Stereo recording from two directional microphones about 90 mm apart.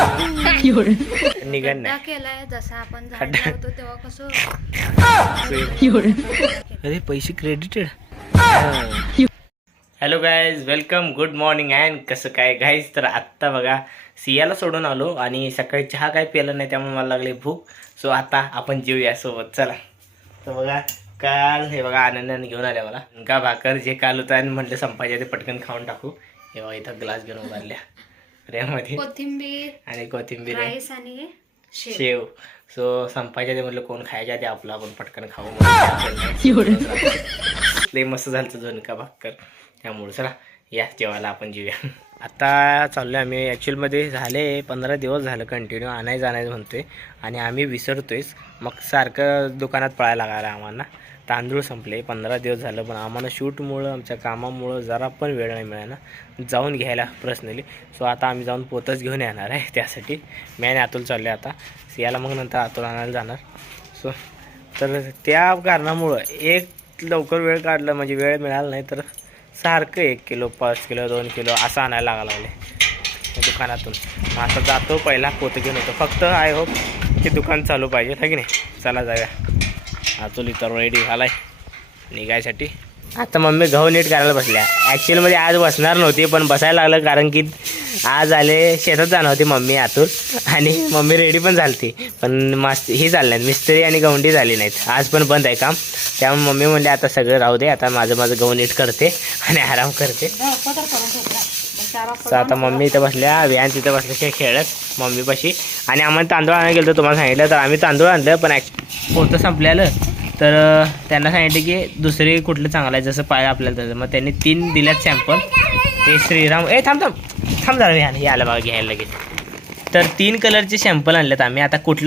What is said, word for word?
निघण नाही केलाय जसा आपण झाड लावतो तेव्हा कसं. अरे पैसे credited. Hello guys, welcome, good morning and कसं काय गाईज. तर आत्ता बघा सियाला सोडून आलो आणि सकाळी चहा काय प्यायला नाही त्यामुळे मला लागली भूक. सो आता आपण जेऊया सोबत, चला. तर बघा काल हे बघा आनंदाने घेऊन आल्या मला का भाकर जे काल होतं आणि म्हटलं संपायचे ते पटकन खाऊन टाकू. हे बघा इथं ग्लास घेऊन उभारल्या त्यामध्ये कोथिंबीर आणि कोथिंबीर आणि शेव. सो संपायच्या ते म्हटलं कोण खायच्या ते आपलं आपण पटकन खाऊ. लय मस्त झालं झुणका भाकर त्यामुळे चला या जेवायला आपण जेऊया. आता चाललो आहे आम्ही. ॲक्च्युअलमध्ये झाले पंधरा दिवस झालं कंटिन्यू आणायचं आणायचं म्हणतोय आणि आम्ही विसरतोयच. मग सारखं दुकानात पळायला लागायला आम्हाला. तांदूळ संपले पंधरा दिवस झालं पण आम्हाला शूटमुळं आमच्या कामामुळं जरा पण वेळ नाही मिळाला जाऊन घ्यायला पर्सनली. सो आता आम्ही जाऊन पोतच घेऊन येणार आहे. त्यासाठी मी आणि अतुल चालले आता सियाला, मग नंतर अतुल आणायला जाणार. सो तर त्या कारणामुळं एक लवकर वेळ काढला म्हणजे वेळ मिळाला नाही तर सारखं एक किलो पाच किलो दोन किलो असं आणायला लागा लागले दुकानातून. आता जातो पहिला पोतं घेऊन येतो. फक्त आय होप की दुकान चालू पाहिजे है की नाही. चला जाऊया. अतुल इतर रेडी झाला आहे निघायसाठी. आता मम्मी गहू नीट करायला बसल्या. ॲक्च्युअलमध्ये आज बसणार नव्हती पण बसायला लागलं कारण की आज आले शेतात जाणार होती मम्मी अतुल आणि मम्मी रेडी पण झाली पण मस्त ही झाली नाहीत मिस्त्री आणि गवंडी झाली नाहीत. आज पण बंद आहे काम त्यामुळे मम्मी म्हणले आता सगळं राहू दे आता माझं माझं गहू नीट करते आणि आराम करते. तर आता मम्मी इथं बसल्या व्यान तिथं बसल्या खेळत मम्मीपाशी. आणि आम्हाला तांदूळ आणायला गेलं तर तुम्हाला सांगितलं तर आम्ही तांदूळ आणलं पण पोतं संपलेलं तर त्यांना सांगितलं की दुसरी कुठलं चांगलं आहे जसं पाय आपल्याला तसं. मग त्यांनी तीन दिल्यात सॅम्पल. ते श्रीराम ए थांब थांब थांब जरा व्यान हे आलं बघा घ्यायला लगेच. तर तीन कलरचे सॅम्पल आणलेत आम्ही. आता कुठलं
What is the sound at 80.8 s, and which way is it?
Speech, 80° left.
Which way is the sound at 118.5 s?
5° left (ahead or behind).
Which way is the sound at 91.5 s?
30° left (ahead or behind).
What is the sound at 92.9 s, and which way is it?
Speech, 30° left (ahead or behind).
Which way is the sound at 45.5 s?
30° left (ahead or behind).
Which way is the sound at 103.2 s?
50° left (ahead or behind).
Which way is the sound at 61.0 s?
45° left (ahead or behind).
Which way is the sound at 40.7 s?
20° left (ahead or behind).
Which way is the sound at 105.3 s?
20° left (ahead or behind).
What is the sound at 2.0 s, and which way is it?
A woman's voice, 55° left (ahead or behind).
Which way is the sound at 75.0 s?
25° left (ahead or behind).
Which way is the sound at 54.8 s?
25° left (ahead or behind).